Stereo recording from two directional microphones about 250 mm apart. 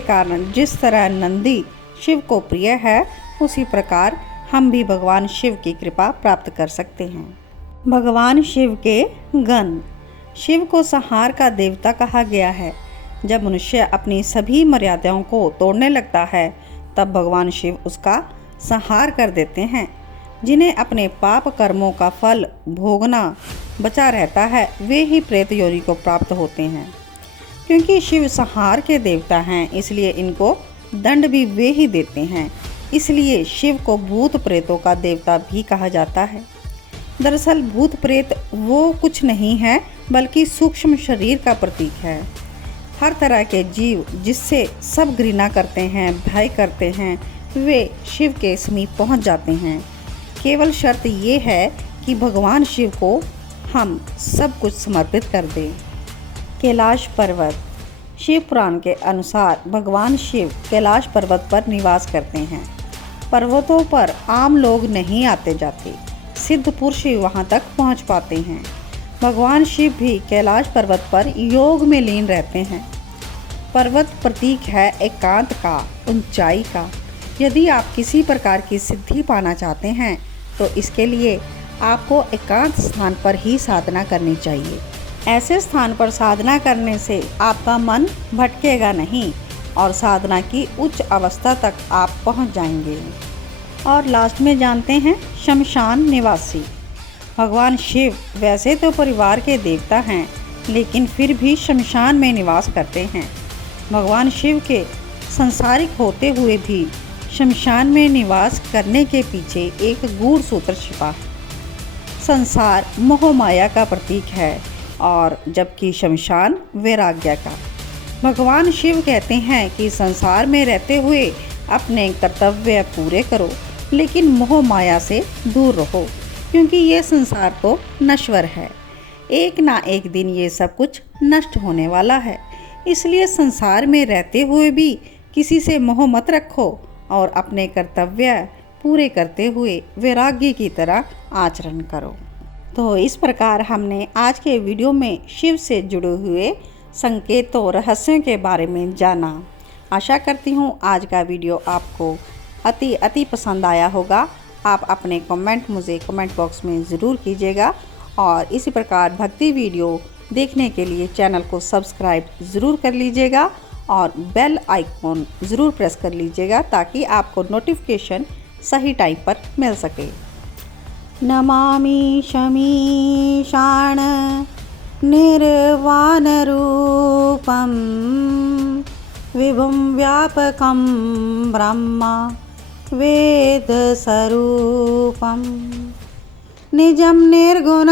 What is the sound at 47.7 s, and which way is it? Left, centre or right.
A woman's voice, left.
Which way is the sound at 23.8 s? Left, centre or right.
Left.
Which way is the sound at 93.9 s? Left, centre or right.
Left.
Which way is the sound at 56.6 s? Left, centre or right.
Left.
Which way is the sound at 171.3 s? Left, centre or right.
Left.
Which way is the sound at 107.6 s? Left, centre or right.
Left.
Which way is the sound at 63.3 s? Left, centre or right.
Left.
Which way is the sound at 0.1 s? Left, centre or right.
Left.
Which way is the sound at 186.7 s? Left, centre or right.
Left.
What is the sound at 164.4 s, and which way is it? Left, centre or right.
Speech, left.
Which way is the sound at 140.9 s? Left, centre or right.
Left.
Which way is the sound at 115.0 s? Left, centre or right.
Left.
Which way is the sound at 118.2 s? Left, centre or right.
Left.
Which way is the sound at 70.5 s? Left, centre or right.
Left.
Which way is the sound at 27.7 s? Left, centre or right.
Left.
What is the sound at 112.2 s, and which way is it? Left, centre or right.
A woman's voice, left.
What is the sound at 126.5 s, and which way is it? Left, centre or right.
Speech, left.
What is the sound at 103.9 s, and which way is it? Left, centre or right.
A woman's voice, left.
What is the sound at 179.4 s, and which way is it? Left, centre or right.
Speech, left.